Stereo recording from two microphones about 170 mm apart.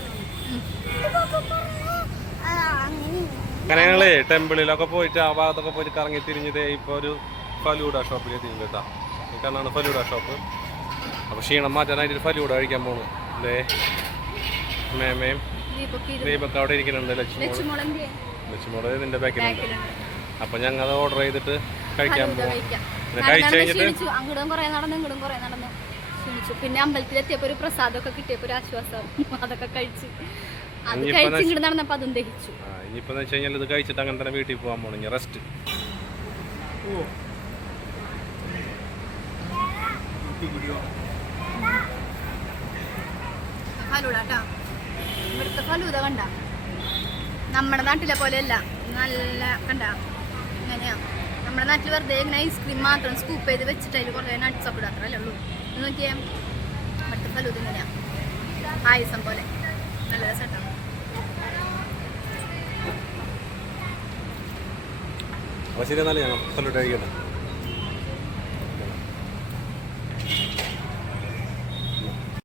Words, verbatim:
അങ്ങനെ ഞങ്ങള് ടെമ്പിളിലൊക്കെ പോയിട്ട് ആ ഭാഗത്തൊക്കെ പോയിട്ട് കറങ്ങി തിരിഞ്ഞത് ഇപ്പൊ ഒരു ഫലൂഡ ഷോപ്പിൽ എത്തിയിട്ടുണ്ട് കേട്ടോ. ഈ കാണാണ് ഫലൂഡ ഷോപ്പ്. അപ്പൊ ക്ഷീണം മാറ്റാനായിട്ട് ഫലൂഡ കഴിക്കാൻ പോണു. അല്ലേ മേമയും ദീപക്ക് അവിടെ ഇരിക്കുന്നുണ്ട്. ലക്ഷ്മോള് ലക്ഷ്മോള് ഇതിന്റെ ബാക്കിലുണ്ട്. അപ്പൊ ഞങ്ങൾ അത് ഓർഡർ ചെയ്തിട്ട് കഴിക്കാൻ പോകും. കഴിച്ചു കഴിഞ്ഞിട്ട് അങ്ങോട്ടും കുറെ നടന്നു ഇങ്ങോട്ടും കുറെ നടന്നു ക്ഷീണിച്ചു. പിന്നെ അമ്പലത്തിലെത്തിയപ്പോ ഒരു പ്രസാദമൊക്കെ കിട്ടിയപ്പോ ഒരു ആശ്വാസം. അതൊക്കെ കഴിച്ച് അത് കഴിച്ച് ഇങ്ങോട്ട് നടന്നപ്പോ അതും ദഹിച്ചു. ഇനിയിപ്പോ വെച്ച് കഴിഞ്ഞാൽ ഇത് കഴിച്ചിട്ട് അങ്ങനെ തന്നെ വീട്ടിൽ പോകാൻ പോണ റെസ്റ്റ്. ഇവിടുത്തെ ഫലൂദ കണ്ട നമ്മുടെ നാട്ടിലെ പോലെയല്ല, നല്ല കണ്ട ഇങ്ങനെയാ. നമ്മുടെ നാട്ടിൽ വെറുതെ ഇങ്ങനെ ഐസ്ക്രീം മാത്രം സ്കൂപ്പ് ചെയ്ത് വെച്ചിട്ട് അതിൽ കുറേ നട്ട്സ് ഒക്കെ ഇടാം, അത്രല്ലേ ഉള്ളൂ. നോക്കിയാൽ ഇവിടുത്തെ ഫലൂദ ഇങ്ങനെയാ, പായസം പോലെ നല്ല രസമായിട്ടാണ്. ഫലൂദ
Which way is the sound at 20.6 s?
Centre (ahead or behind).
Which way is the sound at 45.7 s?
15° right (ahead or behind).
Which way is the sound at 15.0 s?
5° right (ahead or behind).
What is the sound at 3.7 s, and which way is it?
Speech, 10° right (ahead or behind).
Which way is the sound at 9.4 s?
15° right (ahead or behind).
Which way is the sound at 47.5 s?
Centre (ahead or behind).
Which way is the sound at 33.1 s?
5° left (ahead or behind).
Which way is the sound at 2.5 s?
20° left (ahead or behind).